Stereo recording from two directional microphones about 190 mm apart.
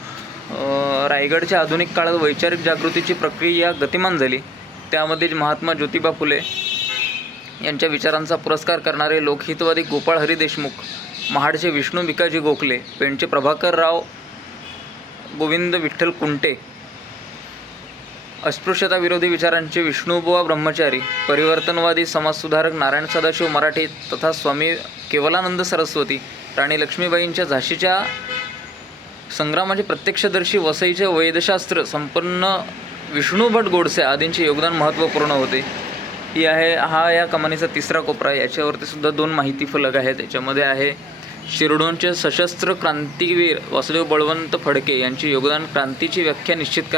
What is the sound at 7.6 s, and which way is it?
Speech, 15° right (ahead or behind).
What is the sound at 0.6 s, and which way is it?
Speech, 10° right (ahead or behind).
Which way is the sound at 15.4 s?
15° right (ahead or behind).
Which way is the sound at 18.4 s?
15° right (ahead or behind).